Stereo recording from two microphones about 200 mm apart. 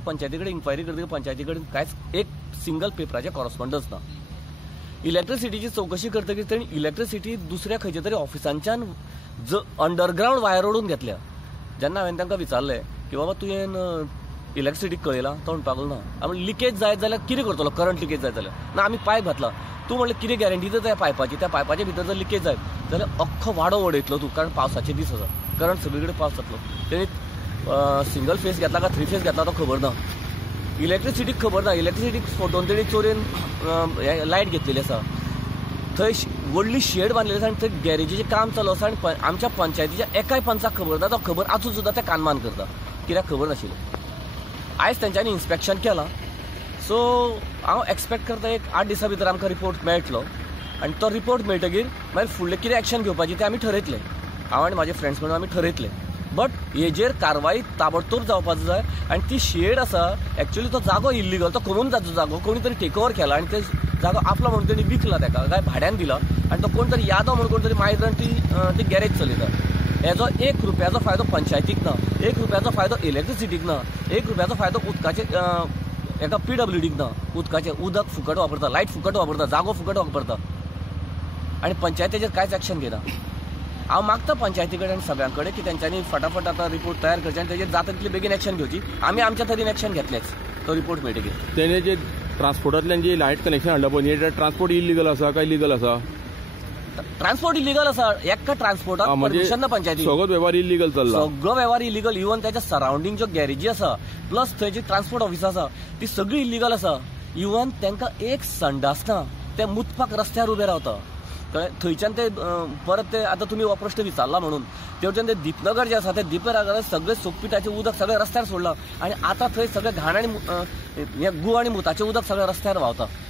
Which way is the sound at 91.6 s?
40° right (ahead or behind).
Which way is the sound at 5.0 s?
5° right (ahead or behind).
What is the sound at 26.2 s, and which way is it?
Speech, 5° right (ahead or behind).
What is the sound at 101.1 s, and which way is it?
Speech, 10° right (ahead or behind).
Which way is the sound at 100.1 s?
35° right (ahead or behind).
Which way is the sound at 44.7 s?
10° right (ahead or behind).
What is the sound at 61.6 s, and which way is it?
Speech, 10° right (ahead or behind).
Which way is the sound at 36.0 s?
10° right (ahead or behind).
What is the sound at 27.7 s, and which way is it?
Speech, 5° right (ahead or behind).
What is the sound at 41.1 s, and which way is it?
Speech, 5° right (ahead or behind).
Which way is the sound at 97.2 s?
10° right (ahead or behind).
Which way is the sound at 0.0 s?
5° right (ahead or behind).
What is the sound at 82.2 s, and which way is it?
Speech, 10° right (ahead or behind).